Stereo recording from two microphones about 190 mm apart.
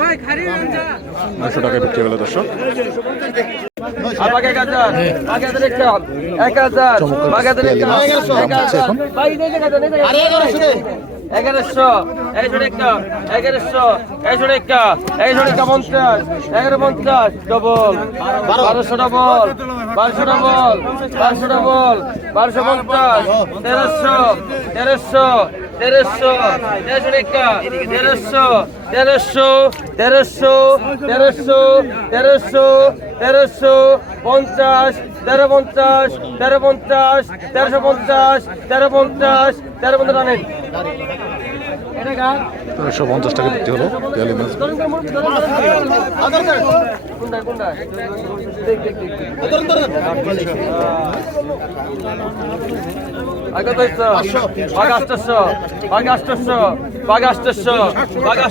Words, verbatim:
নয়শো টাকায় বিক্রি হলো দর্শক। এগারোশো এগারোশো এগারোশো এগারোশো পঞ্চাশ এগারো পঞ্চাশ ডবল বারোশো ডবল বারোশো ডবল বারোশো ডবল বারোশো পঞ্চাশ তেরোশো তেরোশো তেরোশো তেরোশো তেরোশো তেরোশো তেরোশো তেরোশো তেরোশো পঞ্চাশ তেরো পঞ্চাশ তেরো পঞ্চাশ তেরোশো পঞ্চাশ তেরো পঞ্চাশ তেরো পঞ্চাশ আনেন তেরোশো পঞ্চাশ টাকা বিক্রি হলো পেয়ালি মাছ। আগে তো আটশো আটশো আগে আটশো আগে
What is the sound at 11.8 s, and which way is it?
A man's voice, 5° right (ahead or behind).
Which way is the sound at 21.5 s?
20° right (ahead or behind).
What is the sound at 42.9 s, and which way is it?
A man's voice, 30° right (ahead or behind).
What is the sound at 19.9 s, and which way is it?
Speech, 25° right (ahead or behind).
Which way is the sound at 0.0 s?
55° right (ahead or behind).